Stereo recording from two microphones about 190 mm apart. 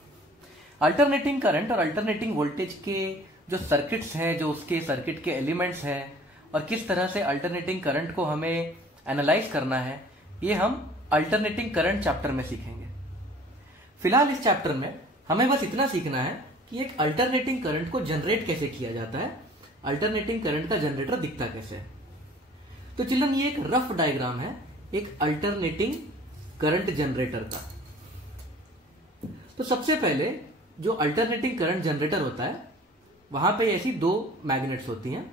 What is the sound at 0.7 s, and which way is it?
Speech, 5° right (ahead or behind).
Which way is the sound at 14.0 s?
15° right (ahead or behind).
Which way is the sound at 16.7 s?
25° right (ahead or behind).